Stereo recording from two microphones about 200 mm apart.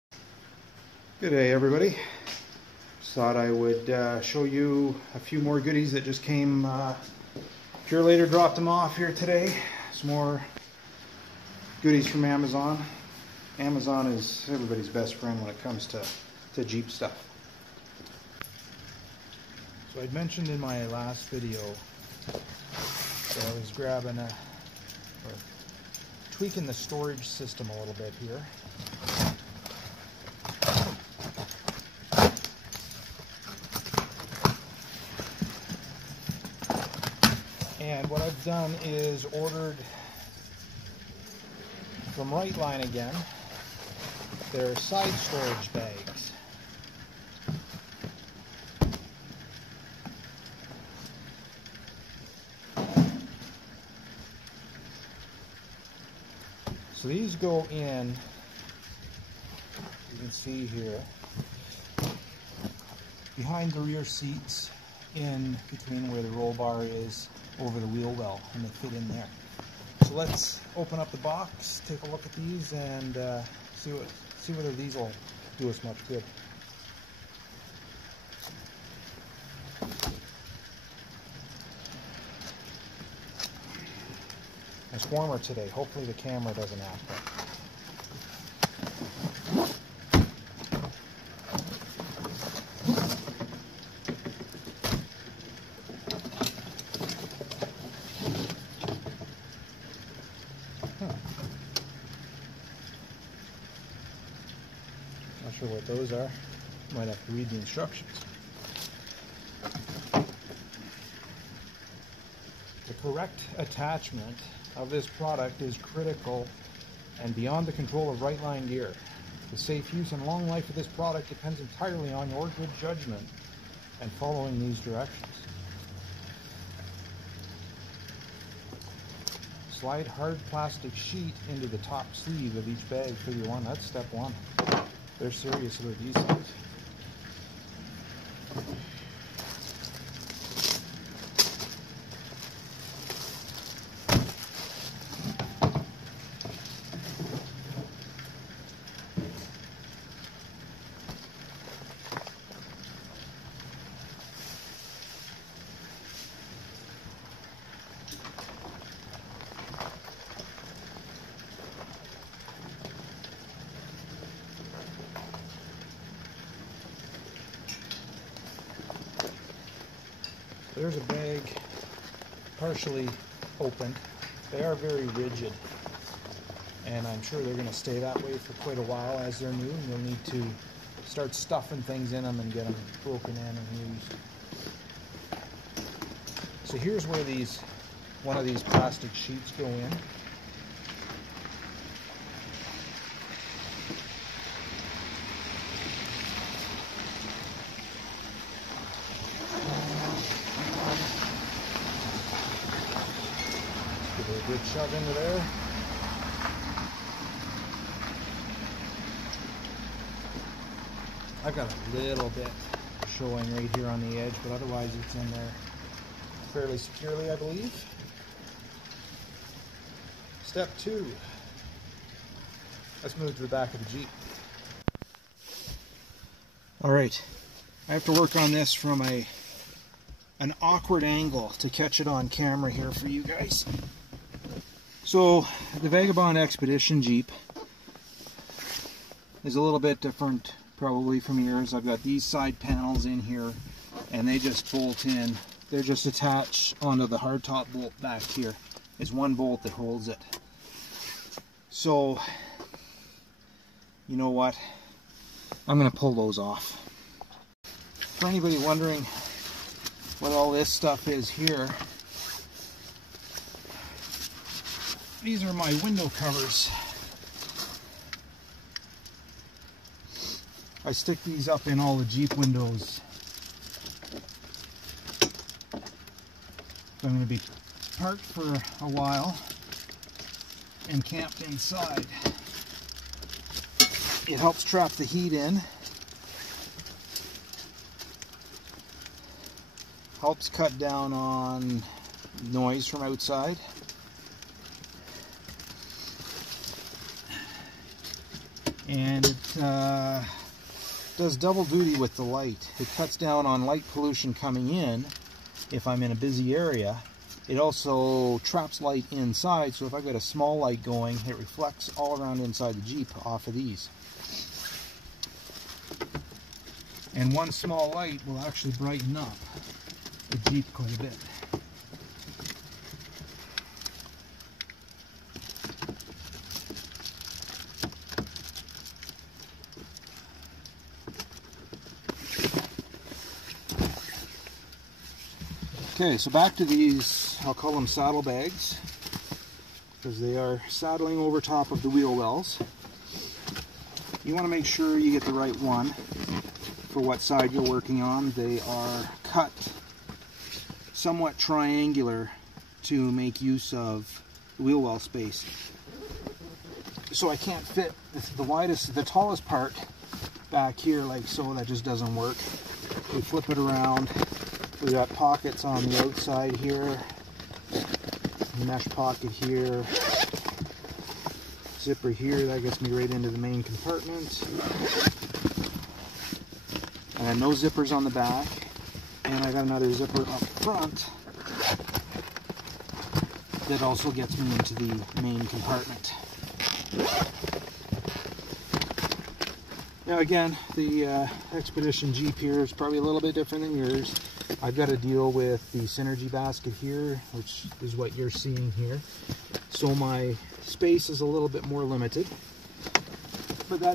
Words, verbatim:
Good day, everybody. Just thought I would uh, show you a few more goodies that just came. Uh, Purolator dropped them off here today. Some more goodies from Amazon. Amazon is everybody's best friend when it comes to, to Jeep stuff. So I'd mentioned in my last video that I was grabbing a, or tweaking the storage system a little bit here. And what I've done is ordered from Rightline again their side storage bags. So these go in, you can see here, behind the rear seats, in between where the roll bar is, over the wheel well, and they fit in there. So let's open up the box, take a look at these, and uh, see what see whether these will do us much good. It's warmer today. Hopefully the camera doesn't act up. Not sure what those are. Might have to read the instructions. The correct attachment of this product is critical and beyond the control of Rightline gear. The safe use and long life of this product depends entirely on your good judgment and following these directions. Slide hard plastic sheet into the top sleeve of each bag, figure one. That's step one. They're serious about these things. There's a bag partially opened. They are very rigid, and I'm sure they're going to stay that way for quite a while as they're new, and you'll need to start stuffing things in them and get them broken in and used. So here's where these one of these plastic sheets go in. A good shove into there. I've got a little bit showing right here on the edge, but otherwise it's in there fairly securely, I believe. Step two. Let's move to the back of the Jeep. All right. I have to work on this from a an awkward angle to catch it on camera here for you guys. So the Vagabond Expedition Jeep is a little bit different probably from yours. I've got these side panels in here and they just bolt in. They're just attached onto the hardtop bolt back here. There's one bolt that holds it. So, you know what? I'm going to pull those off. For anybody wondering what all this stuff is here, these are my window covers. I stick these up in all the Jeep windows. I'm going to be parked for a while and camped inside. It helps trap the heat in. Helps cut down on noise from outside. And it uh, does double duty with the light. It cuts down on light pollution coming in if I'm in a busy area. It also traps light inside, so if I've got a small light going, it reflects all around inside the Jeep off of these. And one small light will actually brighten up the Jeep quite a bit. Okay, so back to these, I'll call them saddlebags, because they are saddling over top of the wheel wells. You want to make sure you get the right one for what side you're working on. They are cut somewhat triangular to make use of the wheel well space. So I can't fit the widest, the tallest part back here like so. That just doesn't work. We flip it around. We got pockets on the outside here, mesh pocket here, zipper here, that gets me right into the main compartment, and no zippers on the back, and I got another zipper up front that also gets me into the main compartment. Now again, the uh, Expedition Jeep here is probably a little bit different than yours. I've got to deal with the Synergy basket here, which is what you're seeing here. So my space is a little bit more limited. But that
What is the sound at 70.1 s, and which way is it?
Speech, 15° left (ahead or behind).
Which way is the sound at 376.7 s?
30° right (ahead or behind).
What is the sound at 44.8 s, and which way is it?
Speech, 5° left (ahead or behind).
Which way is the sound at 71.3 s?
15° left (ahead or behind).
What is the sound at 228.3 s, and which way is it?
Speech, 40° right (ahead or behind).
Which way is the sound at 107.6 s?
5° left (ahead or behind).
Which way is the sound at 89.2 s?
10° right (ahead or behind).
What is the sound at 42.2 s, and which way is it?
Speech, 10° left (ahead or behind).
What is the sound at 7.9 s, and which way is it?
Speech, 5° right (ahead or behind).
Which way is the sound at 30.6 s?
10° right (ahead or behind).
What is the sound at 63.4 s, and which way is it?
Speech, 15° left (ahead or behind).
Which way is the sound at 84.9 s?
5° left (ahead or behind).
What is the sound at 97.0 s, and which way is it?
Engine, 5° left (ahead or behind).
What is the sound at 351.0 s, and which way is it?
Speech, 35° right (ahead or behind).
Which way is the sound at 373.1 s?
25° right (ahead or behind).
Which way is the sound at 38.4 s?
5° left (ahead or behind).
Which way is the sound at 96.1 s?
5° right (ahead or behind).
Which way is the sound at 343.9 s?
35° right (ahead or behind).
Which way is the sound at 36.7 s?
Centre (ahead or behind).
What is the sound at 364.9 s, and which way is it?
Speech, 20° right (ahead or behind).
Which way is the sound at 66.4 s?
15° left (ahead or behind).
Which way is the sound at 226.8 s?
35° right (ahead or behind).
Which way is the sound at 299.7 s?
10° right (ahead or behind).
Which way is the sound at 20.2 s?
5° left (ahead or behind).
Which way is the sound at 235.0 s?
30° right (ahead or behind).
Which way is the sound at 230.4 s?
35° right (ahead or behind).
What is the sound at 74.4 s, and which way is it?
Speech, 10° left (ahead or behind).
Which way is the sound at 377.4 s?
25° right (ahead or behind).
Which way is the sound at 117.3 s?
5° left (ahead or behind).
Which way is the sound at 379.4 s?
25° right (ahead or behind).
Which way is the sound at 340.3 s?
30° right (ahead or behind).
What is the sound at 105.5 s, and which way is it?
Speech, 10° left (ahead or behind).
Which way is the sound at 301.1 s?
20° right (ahead or behind).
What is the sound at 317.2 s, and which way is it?
Speech, 10° right (ahead or behind).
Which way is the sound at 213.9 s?
10° left (ahead or behind).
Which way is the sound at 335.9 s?
25° right (ahead or behind).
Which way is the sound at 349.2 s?
30° right (ahead or behind).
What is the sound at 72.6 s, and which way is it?
Speech, 15° left (ahead or behind).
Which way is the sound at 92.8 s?
10° right (ahead or behind).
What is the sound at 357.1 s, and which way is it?
Speech, 25° right (ahead or behind).